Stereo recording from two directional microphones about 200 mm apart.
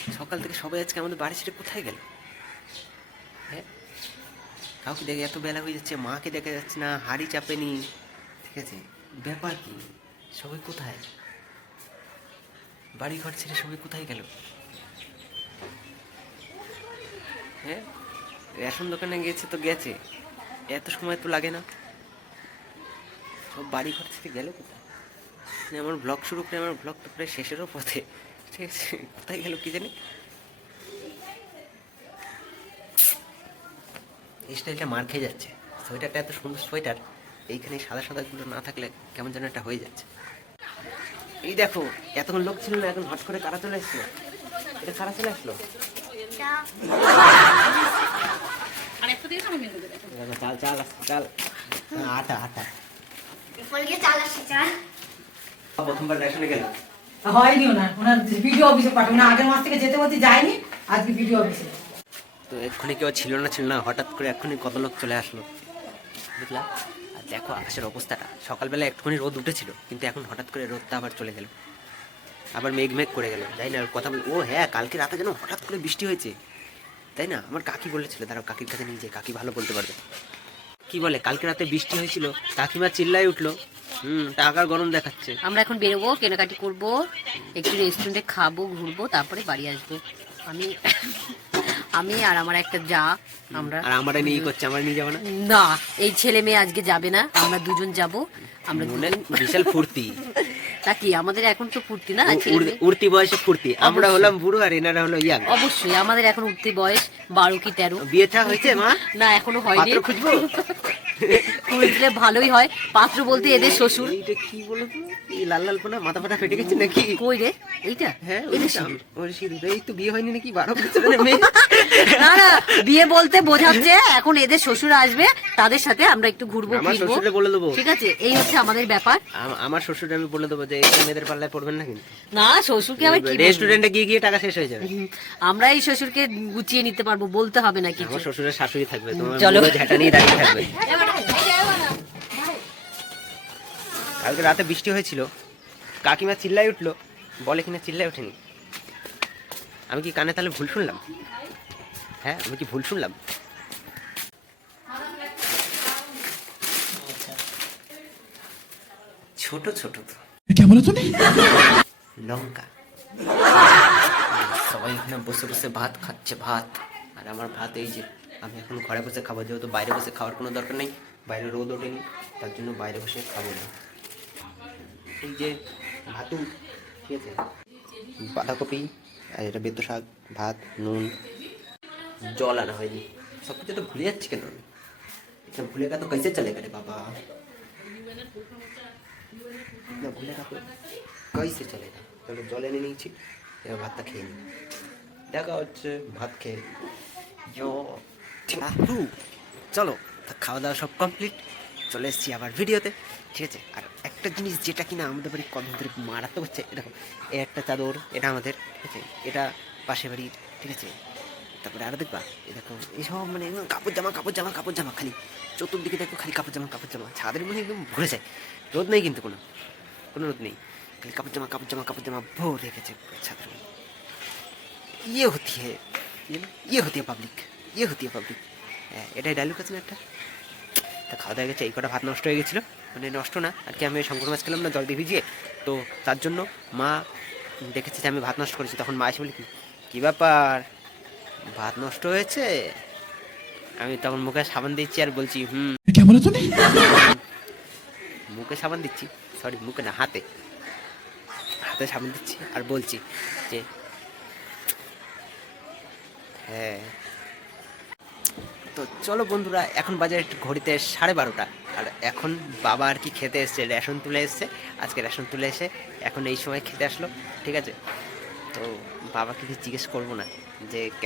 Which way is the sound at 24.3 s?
35° left (ahead or behind).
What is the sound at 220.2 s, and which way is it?
Speech, 5° right (ahead or behind).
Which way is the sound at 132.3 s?
25° right (ahead or behind).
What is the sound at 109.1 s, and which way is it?
Speech, 20° right (ahead or behind).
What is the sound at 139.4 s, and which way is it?
Speech, 25° right (ahead or behind).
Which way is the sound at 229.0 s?
Centre (ahead or behind).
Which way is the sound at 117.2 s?
15° right (ahead or behind).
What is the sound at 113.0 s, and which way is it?
Speech, 20° right (ahead or behind).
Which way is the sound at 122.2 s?
20° right (ahead or behind).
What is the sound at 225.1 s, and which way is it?
Speech, centre (ahead or behind).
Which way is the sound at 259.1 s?
10° left (ahead or behind).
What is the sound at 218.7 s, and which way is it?
Speech, centre (ahead or behind).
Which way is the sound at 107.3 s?
25° right (ahead or behind).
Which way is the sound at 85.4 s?
20° right (ahead or behind).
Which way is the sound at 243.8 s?
5° right (ahead or behind).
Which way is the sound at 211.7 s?
10° right (ahead or behind).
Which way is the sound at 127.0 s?
Centre (ahead or behind).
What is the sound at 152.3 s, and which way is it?
Speech, centre (ahead or behind).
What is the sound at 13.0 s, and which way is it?
Speech, centre (ahead or behind).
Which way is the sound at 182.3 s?
Centre (ahead or behind).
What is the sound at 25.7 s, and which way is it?
Speech, centre (ahead or behind).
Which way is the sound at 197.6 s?
5° left (ahead or behind).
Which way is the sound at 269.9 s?
10° left (ahead or behind).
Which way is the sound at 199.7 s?
Centre (ahead or behind).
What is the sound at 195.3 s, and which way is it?
Speech, centre (ahead or behind).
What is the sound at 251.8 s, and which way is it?
Speech, centre (ahead or behind).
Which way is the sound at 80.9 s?
Centre (ahead or behind).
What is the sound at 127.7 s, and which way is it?
Speech, 15° right (ahead or behind).